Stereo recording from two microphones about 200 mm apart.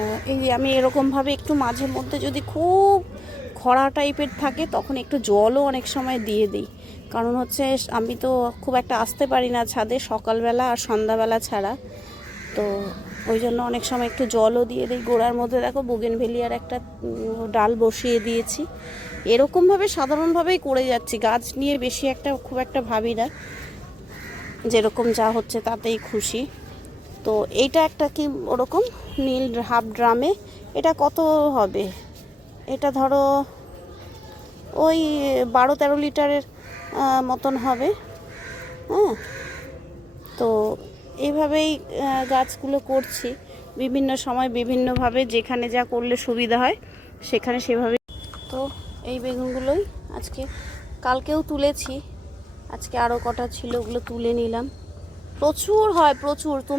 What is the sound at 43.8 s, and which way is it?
Speech, centre (ahead or behind).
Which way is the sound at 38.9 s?
5° right (ahead or behind).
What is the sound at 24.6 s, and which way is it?
Speech, centre (ahead or behind).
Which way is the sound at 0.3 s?
15° left (ahead or behind).